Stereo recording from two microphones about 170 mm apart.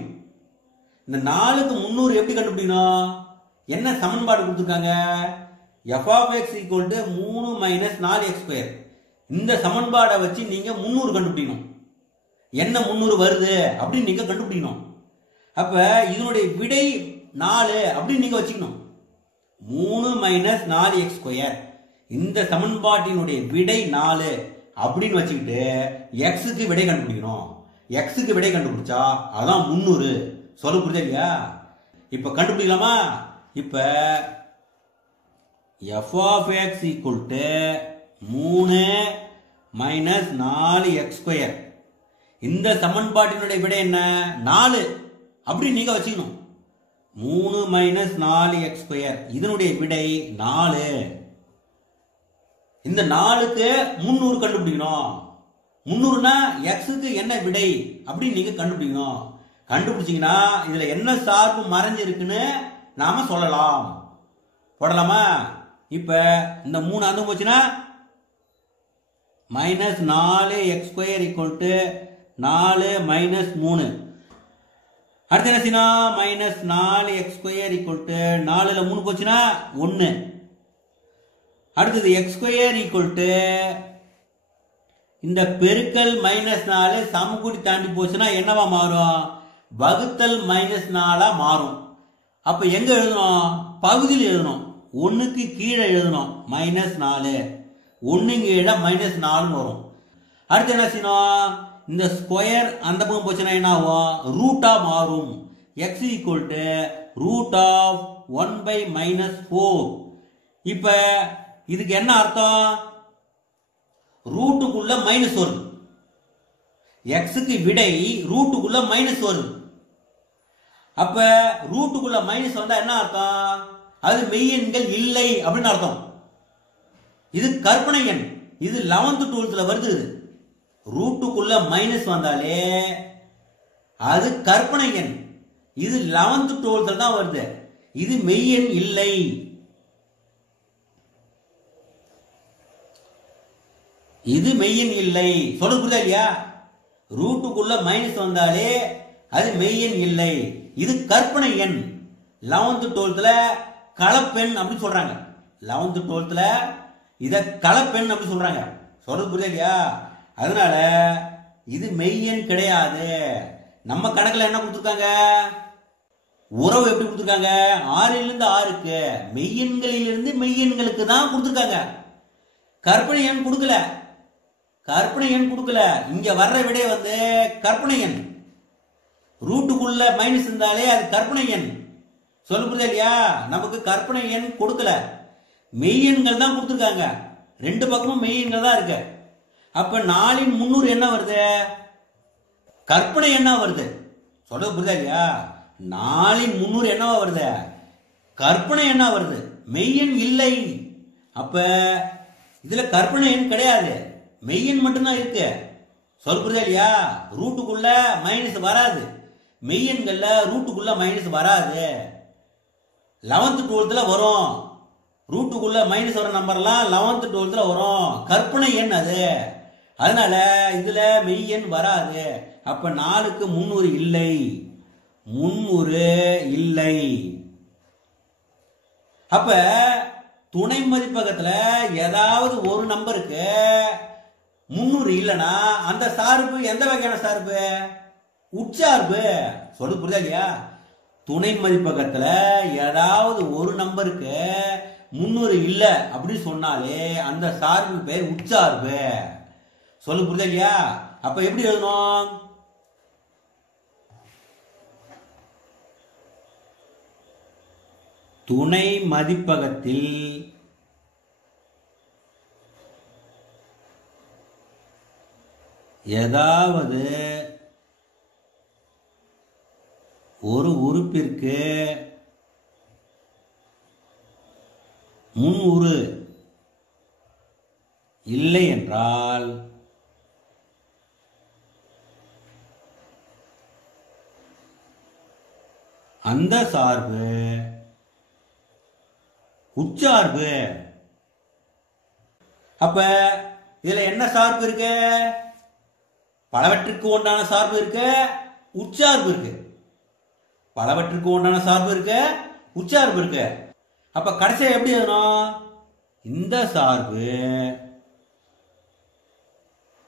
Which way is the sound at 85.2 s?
35° right (ahead or behind).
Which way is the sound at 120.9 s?
30° right (ahead or behind).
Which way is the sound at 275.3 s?
35° right (ahead or behind).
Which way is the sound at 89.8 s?
30° right (ahead or behind).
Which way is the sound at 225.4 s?
30° right (ahead or behind).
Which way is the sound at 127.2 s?
30° right (ahead or behind).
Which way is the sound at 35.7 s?
40° right (ahead or behind).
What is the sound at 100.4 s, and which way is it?
A man's voice, 25° right (ahead or behind).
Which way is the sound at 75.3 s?
35° right (ahead or behind).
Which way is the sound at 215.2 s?
30° right (ahead or behind).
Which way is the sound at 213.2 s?
30° right (ahead or behind).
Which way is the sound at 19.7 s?
30° right (ahead or behind).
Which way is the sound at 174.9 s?
30° right (ahead or behind).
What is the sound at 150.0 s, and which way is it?
A man's voice, 25° right (ahead or behind).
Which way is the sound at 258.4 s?
40° right (ahead or behind).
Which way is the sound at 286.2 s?
40° right (ahead or behind).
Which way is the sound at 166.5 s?
25° right (ahead or behind).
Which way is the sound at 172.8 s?
30° right (ahead or behind).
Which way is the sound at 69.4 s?
35° right (ahead or behind).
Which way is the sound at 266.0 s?
35° right (ahead or behind).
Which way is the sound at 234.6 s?
30° right (ahead or behind).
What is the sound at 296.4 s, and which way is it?
A man's voice, 30° right (ahead or behind).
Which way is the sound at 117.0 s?
30° right (ahead or behind).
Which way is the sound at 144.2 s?
30° right (ahead or behind).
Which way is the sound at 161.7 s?
30° right (ahead or behind).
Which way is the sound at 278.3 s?
35° right (ahead or behind).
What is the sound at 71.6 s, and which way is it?
A man's voice, 35° right (ahead or behind).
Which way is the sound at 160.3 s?
30° right (ahead or behind).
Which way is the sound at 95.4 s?
35° right (ahead or behind).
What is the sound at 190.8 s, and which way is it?
A man's voice, 35° right (ahead or behind).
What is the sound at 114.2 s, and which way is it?
A man's voice, 30° right (ahead or behind).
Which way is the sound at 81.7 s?
35° right (ahead or behind).